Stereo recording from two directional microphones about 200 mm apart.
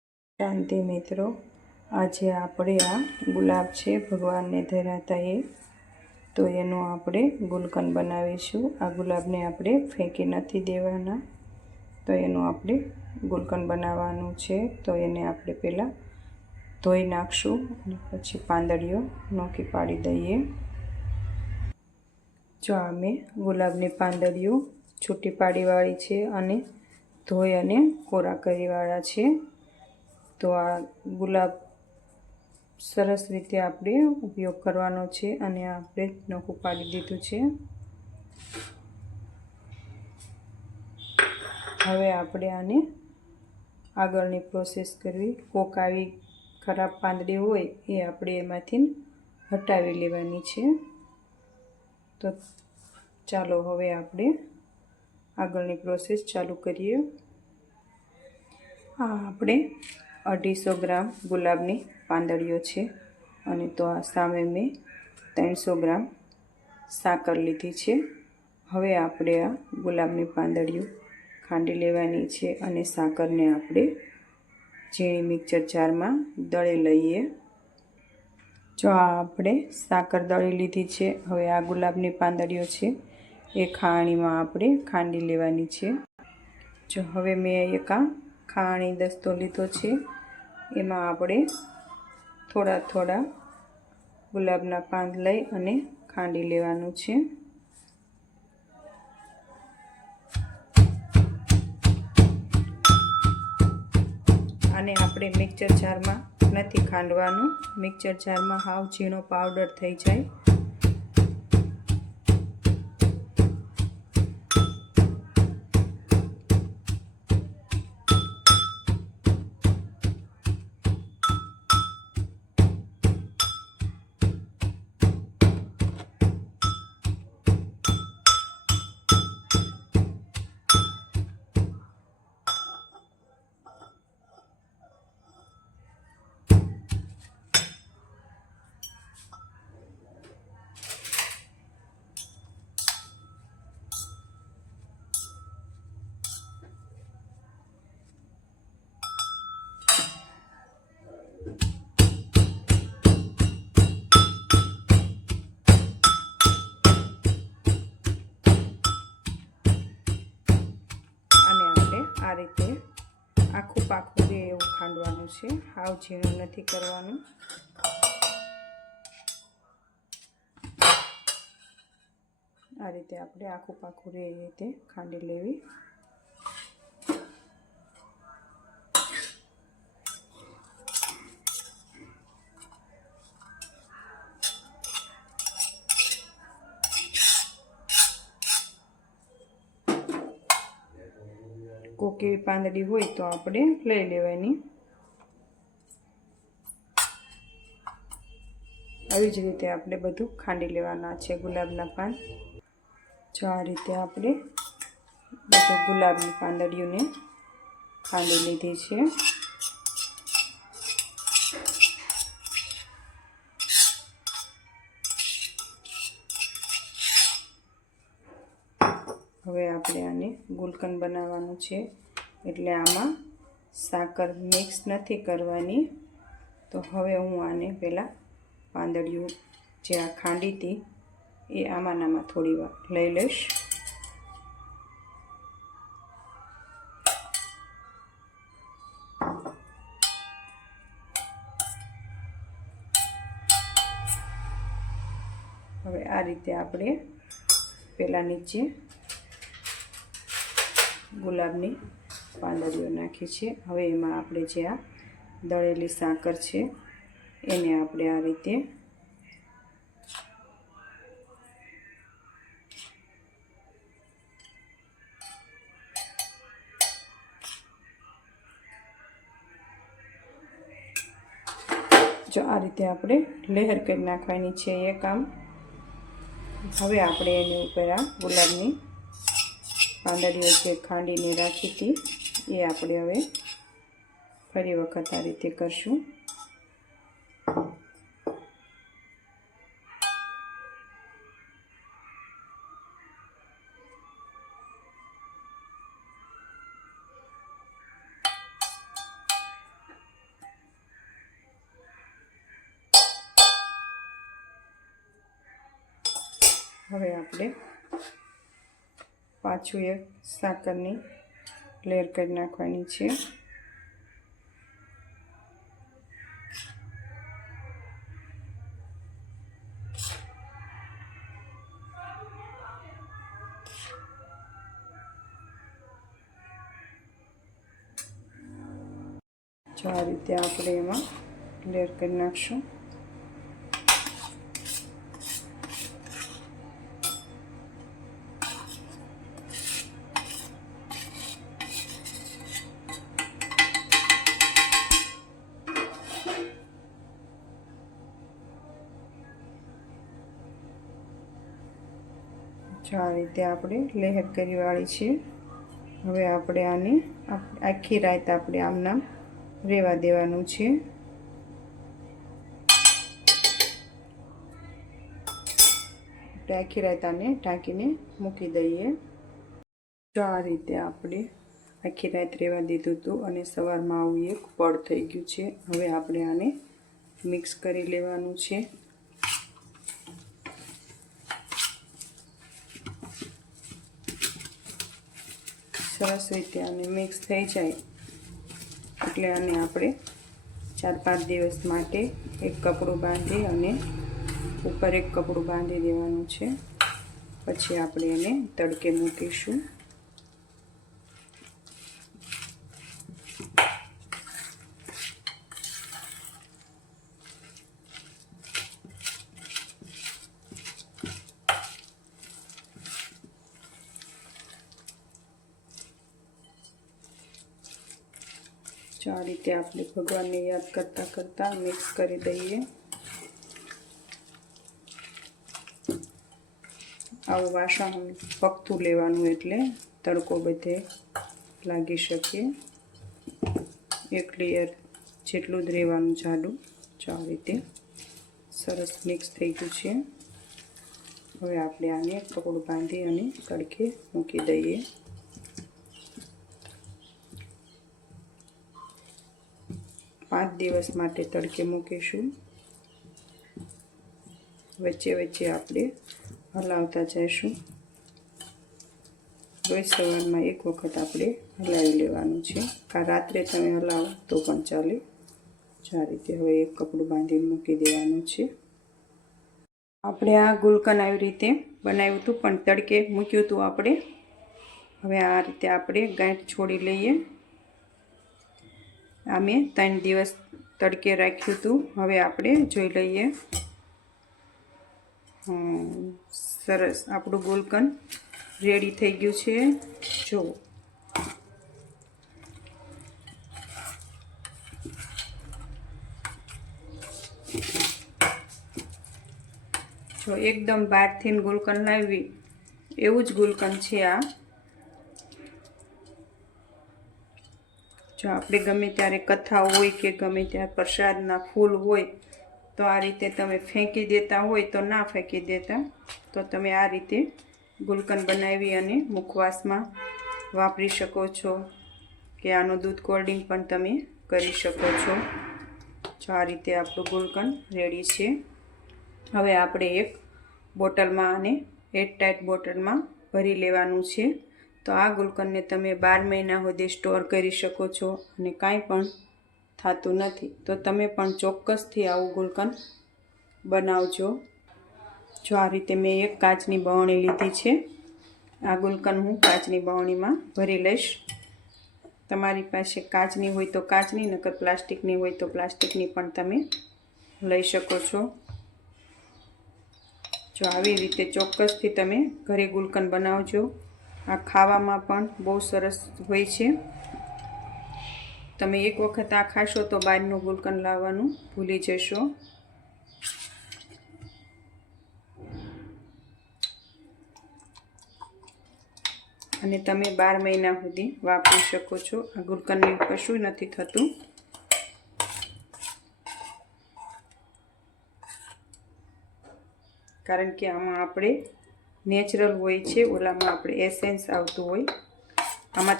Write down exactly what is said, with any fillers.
શાંતિ મિત્રો, આજે આપણે આ ગુલાબ છે ભગવાનને ધરાતા એ તો એનો આપણે ગુલકંદ બનાવીશું। આ ગુલાબને આપણે ફેંકી નથી દેવાના, તો એનું આપણે ગુલકંદ બનાવવાનું છે। તો એને આપણે પહેલાં ધોઈ નાખશું અને પછી પાંદડીઓ નોખી પાડી દઈએ। જો આ મેં ગુલાબની પાંદડીઓ છૂટી પાડીવાળી છે અને ધોઈ અને કોરા કરીવાળા છે। તો આ ગુલાબ સરસ રીતે આપણે ઉપયોગ કરવાનો છે અને આપણે નોખું પાડી દીધું છે। હવે આપણે આને આગળની પ્રોસેસ કરવી। કોક આવી ખરાબ પાંદડી હોય એ આપણે એમાંથી હટાવી લેવાની છે। તો ચાલો હવે આપણે આગળની પ્રોસેસ ચાલુ કરીએ। આ આપણે અઢીસો ગ્રામ ગુલાબની પાંદડીઓ છે અને તો આ સામે મેં ત્રણસો ગ્રામ સાકર લીધી છે। હવે આપણે આ ગુલાબની પાંદડીઓ ખાંડી લેવાની છે અને સાકરને આપણે ઝીણી મિક્સર જારમાં દળી લઈએ। જો આ આપણે સાકર દળી લીધી છે। હવે આ ગુલાબની પાંદડીઓ છે એ ખાણીમાં આપણે ખાંડી લેવાની છે। જો હવે મેં એક આ ખાણી દસ્તો લીધો છે, એમાં આપણે થોડા થોડા ગુલાબના પાન લઈ અને ખાંડી લેવાનું છે। આને આપણે મિક્સર જારમાં નથી ખાંડવાનું, મિક્સર જારમાં હાવ ઝીણો પાવડર થઈ જાય। આ રીતે આખું પાકું રહે એવું ખાંડવાનું છે, હાવ ઝીણું નથી કરવાનું। આ રીતે આપણે આખું પાકું રહે એ રીતે ખાંડી લેવી। કોક એવી પાંદડી હોય તો આપણે લઈ લેવાની। આવી જ રીતે આપણે બધું ખાંડી લેવાના છે ગુલાબના પાન। જો આ રીતે આપણે બધું ગુલાબની પાંદડીઓને ખાંડી લીધી છે। હવે આપણે આને ગુલકંદ બનાવવાનું છે એટલે આમાં સાકર મિક્સ નથી કરવાની। તો હવે હું આને પહેલાં પાંદડીઓ જે આ ખાંડી હતી એ આમાંનામાં થોડી વાર લઈ લઈશ। હવે આ રીતે આપણે પહેલાં નીચે ગુલાબની પાંદડીઓ નાખી છે। હવે એમાં આપણે જે આ દળેલી સાકર છે એને આપણે આ રીતે જો આ રીતે આપણે લહેર કરી નાખવાની છે એ કામ। હવે આપણે એની ઉપર આ ગુલાબની પાંદડીઓ જે ખાંડીને રાખી હતી એ આપણે હવે ફરી વખત આ રીતે કરશું। હવે આપણે પાછું એક સાકરની લેયર કરી નાખવાની છે. જો આ રીતે આપણે એમાં લેયર કરી નાખશું. જો આ રીતે આપણે લેયર કરી વાળી છે. હવે આપણે આને આખી રાત આપણે આમ નામ રેવા દેવાનું છે. આખી રાત આને ઢાંકીને મૂકી દઈએ. જો આ રીતે આપણે આખી રાત રેવા દીધું હતું અને સવારમાં આવું એક પડ થઈ ગયું છે. હવે આપણે આને મિક્સ કરી લેવાનું છે. સરસ રીતે આને મિક્સ થઈ જાય એટલે આને આપણે ચાર પાંચ દિવસ માટે એક કપડું બાંધી અને ઉપર એક કપડું બાંધી દેવાનું છે. પછી આપણે એને તડકે મૂકીશું. આ રીતે આપણે ભગવાનને યાદ કરતાં કરતાં મિક્સ કરી દઈએ. આવું વાસણ પકતું લેવાનું એટલે તડકો બધે લાગી શકે. એક લેયર જેટલું જ રહેવાનું જાડું. જો આ રીતે સરસ મિક્સ થઈ ગયું છે. હવે આપણે આને કપડું બાંધી અને તડકે મૂકી દઈએ. પાંચ દિવસ માટે તડકે મૂકીશું. વચ્ચે વચ્ચે આપણે હલાવતા જઈશું. રોજ સવારમાં એક વખત આપણે હલાવી લેવાનું છે. કા રાત્રે તમે હલાવો તો પણ ચાલે. આ રીતે હવે એક કપડું બાંધીને મૂકી દેવાનું છે. આપણે આ ગુલકન આવી રીતે બનાવ્યું હતું પણ તડકે મૂક્યું હતું આપણે. હવે આ રીતે આપણે ગાંઠ છોડી લઈએ. આ મેં ત્રણ દિવસ તડકે રાખ્યું હતું. હવે આપણે જોઈ લઈએ. સરસ આપણું ગુલકન રેડી થઈ ગયું છે. જો જો એકદમ બહારથી ગુલકન લાવી એવું જ ગુલકન છે આ. જો આપણે ગમે ત્યારે કથા હોય કે ગમે ત્યારે પ્રસાદના ફૂલ હોય તો આ રીતે તમે ફેંકી દેતા હોય તો ના ફેંકી દેતા. તો તમે આ રીતે ગુલકન બનાવી અને મુખવાસમાં વાપરી શકો છો કે આનું દૂધ કોલ્ડિંગ પણ તમે કરી શકો છો. જો આ રીતે આપણું ગુલકન રેડી છે. હવે આપણે એક બોટલમાં આને એરટાઇટ બોટલમાં ભરી લેવાનું છે. તો આ ગુલકનને તમે બાર મહિના સુધી સ્ટોર કરી શકો છો અને કાંઈ પણ થતું નથી. તો તમે પણ ચોક્કસથી આવું ગુલકન બનાવજો. જો આ રીતે મેં એક કાચની બરણી લીધી છે. આ ગુલકન હું કાચની બરણીમાં ભરી લઈશ. તમારી પાસે કાચની હોય તો કાચની, નકર પ્લાસ્ટિકની હોય તો પ્લાસ્ટિકની પણ તમે લઈ શકો છો. જો આવી રીતે ચોક્કસથી તમે ઘરે ગુલકન બનાવજો. આ ખાવામાં પણ બહુ સરસ હોય છે. તમે એક વખત આ ખાશો તો બહારનું ગુલકન લાવવાનું ભૂલી જશો. અને તમે બાર મહિના સુધી વાપરી શકો છો. આ ગુલકનને કશું નથી થતું. કારણ કે આમાં આપણે નેચરલ હોય છે. ઓલામાં આપણે એસેન્સ આવતું હોય. આમાં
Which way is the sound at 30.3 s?
10° left (ahead or behind).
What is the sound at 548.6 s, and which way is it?
Speech, 40° left (ahead or behind).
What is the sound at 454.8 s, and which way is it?
Speech, 40° left (ahead or behind).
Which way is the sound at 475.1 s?
40° left (ahead or behind).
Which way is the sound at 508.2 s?
50° left (ahead or behind).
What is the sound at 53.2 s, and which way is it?
Speech, 35° left (ahead or behind).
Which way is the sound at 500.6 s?
50° left (ahead or behind).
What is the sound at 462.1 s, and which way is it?
Speech, 40° left (ahead or behind).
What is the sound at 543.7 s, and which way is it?
Speech, 25° left (ahead or behind).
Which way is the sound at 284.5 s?
30° left (ahead or behind).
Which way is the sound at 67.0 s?
Centre (ahead or behind).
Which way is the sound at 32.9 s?
15° left (ahead or behind).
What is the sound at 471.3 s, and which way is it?
Speech, 35° left (ahead or behind).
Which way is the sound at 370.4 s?
20° left (ahead or behind).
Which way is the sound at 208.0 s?
20° left (ahead or behind).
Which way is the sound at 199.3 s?
20° left (ahead or behind).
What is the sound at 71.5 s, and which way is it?
Speech, 5° left (ahead or behind).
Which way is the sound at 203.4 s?
25° left (ahead or behind).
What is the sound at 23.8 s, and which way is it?
Speech, 15° left (ahead or behind).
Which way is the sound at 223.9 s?
35° left (ahead or behind).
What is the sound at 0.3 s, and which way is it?
Speech, centre (ahead or behind).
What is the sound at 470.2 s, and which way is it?
Speech, 20° left (ahead or behind).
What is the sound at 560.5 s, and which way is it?
Speech, 35° left (ahead or behind).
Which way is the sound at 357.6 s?
35° left (ahead or behind).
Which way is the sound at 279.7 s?
20° left (ahead or behind).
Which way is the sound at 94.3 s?
10° left (ahead or behind).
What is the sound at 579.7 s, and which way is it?
Dishes, 50° left (ahead or behind).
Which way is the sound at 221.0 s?
40° left (ahead or behind).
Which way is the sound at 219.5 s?
35° left (ahead or behind).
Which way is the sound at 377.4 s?
35° left (ahead or behind).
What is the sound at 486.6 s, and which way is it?
Speech, 55° left (ahead or behind).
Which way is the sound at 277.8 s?
20° left (ahead or behind).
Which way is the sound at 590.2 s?
50° left (ahead or behind).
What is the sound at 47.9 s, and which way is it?
Speech, 25° left (ahead or behind).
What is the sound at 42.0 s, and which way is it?
Speech, 20° left (ahead or behind).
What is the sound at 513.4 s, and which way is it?
Speech, 55° left (ahead or behind).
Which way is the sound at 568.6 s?
40° left (ahead or behind).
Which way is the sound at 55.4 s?
10° left (ahead or behind).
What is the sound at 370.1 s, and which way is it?
Speech, 5° left (ahead or behind).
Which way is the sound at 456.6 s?
40° left (ahead or behind).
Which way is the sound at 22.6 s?
10° left (ahead or behind).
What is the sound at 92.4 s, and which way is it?
Speech, 10° left (ahead or behind).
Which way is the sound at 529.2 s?
40° left (ahead or behind).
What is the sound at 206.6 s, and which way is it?
Cutlery, 30° left (ahead or behind).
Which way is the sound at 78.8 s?
Centre (ahead or behind).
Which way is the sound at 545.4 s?
30° left (ahead or behind).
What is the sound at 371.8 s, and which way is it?
A woman's voice, 35° left (ahead or behind).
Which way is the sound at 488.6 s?
50° left (ahead or behind).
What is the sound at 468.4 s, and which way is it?
Speech, 30° left (ahead or behind).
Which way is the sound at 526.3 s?
55° left (ahead or behind).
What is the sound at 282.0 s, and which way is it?
Cutlery, 20° left (ahead or behind).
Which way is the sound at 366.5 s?
25° left (ahead or behind).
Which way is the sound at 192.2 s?
35° left (ahead or behind).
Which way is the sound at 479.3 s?
50° left (ahead or behind).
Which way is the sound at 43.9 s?
20° left (ahead or behind).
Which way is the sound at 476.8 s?
45° left (ahead or behind).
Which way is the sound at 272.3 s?
30° left (ahead or behind).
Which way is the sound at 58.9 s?
5° left (ahead or behind).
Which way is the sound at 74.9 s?
10° left (ahead or behind).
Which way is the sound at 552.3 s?
30° left (ahead or behind).